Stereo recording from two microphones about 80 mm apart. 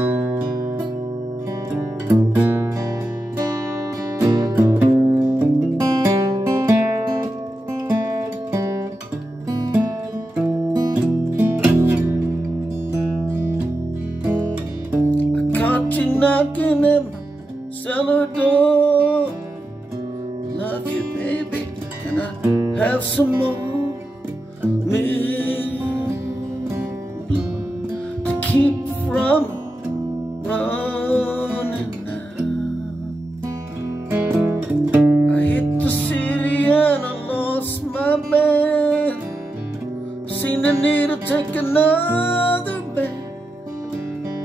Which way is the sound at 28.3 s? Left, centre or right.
Centre.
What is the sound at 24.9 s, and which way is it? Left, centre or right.
Music, left.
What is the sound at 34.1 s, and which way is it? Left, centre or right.
Music, right.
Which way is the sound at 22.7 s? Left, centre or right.
Centre.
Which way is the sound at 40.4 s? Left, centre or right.
Left.